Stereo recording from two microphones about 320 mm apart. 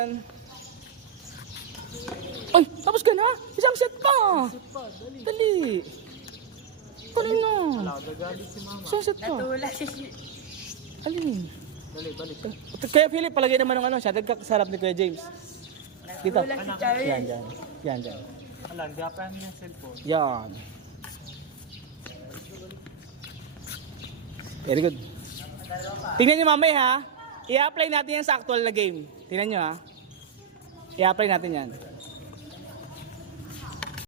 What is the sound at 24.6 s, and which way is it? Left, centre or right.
A woman's voice, centre.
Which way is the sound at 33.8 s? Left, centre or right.
Centre.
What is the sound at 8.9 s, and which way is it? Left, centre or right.
A man's voice, centre.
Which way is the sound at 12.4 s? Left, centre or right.
Centre.